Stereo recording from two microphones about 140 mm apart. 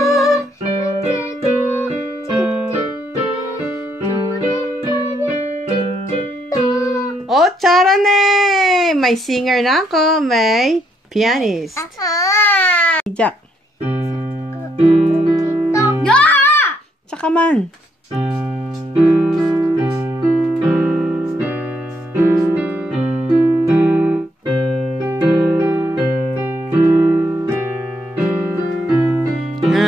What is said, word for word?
Oh, 잘하네! May singer na ako. May pianist. Jack. Tsaka man.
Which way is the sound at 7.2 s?
Centre (ahead or behind).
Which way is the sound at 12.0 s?
25° left (ahead or behind).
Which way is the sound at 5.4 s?
50° right (ahead or behind).